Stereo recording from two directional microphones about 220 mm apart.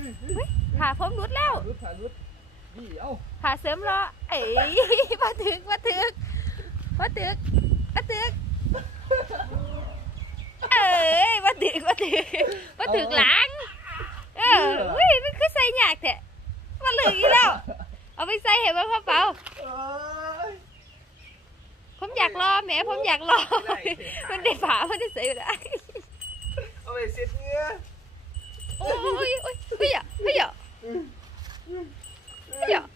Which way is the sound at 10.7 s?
10° left (ahead or behind).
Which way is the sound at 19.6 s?
20° right (ahead or behind).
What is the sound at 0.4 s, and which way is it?
Speech, 10° left (ahead or behind).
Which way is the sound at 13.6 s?
5° right (ahead or behind).